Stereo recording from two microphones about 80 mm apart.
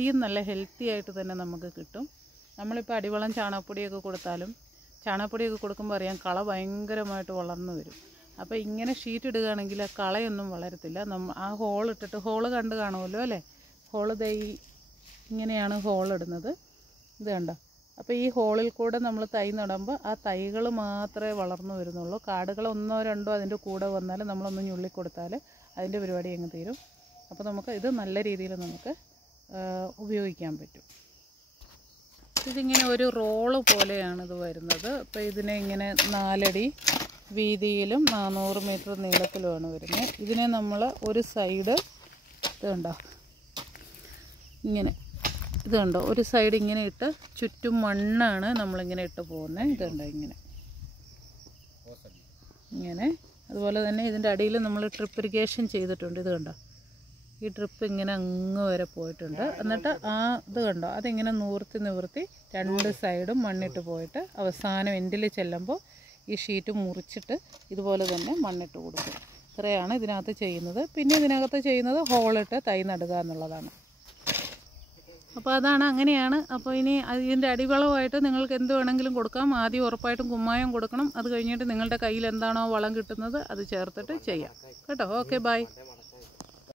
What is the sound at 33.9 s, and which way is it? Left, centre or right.
Speech, right.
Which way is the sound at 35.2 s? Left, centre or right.
Centre.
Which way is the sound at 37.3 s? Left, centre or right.
Right.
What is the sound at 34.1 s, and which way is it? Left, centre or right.
Speech, centre.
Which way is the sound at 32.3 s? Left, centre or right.
Left.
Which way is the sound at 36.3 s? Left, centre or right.
Right.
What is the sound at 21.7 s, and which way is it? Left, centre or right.
Speech, right.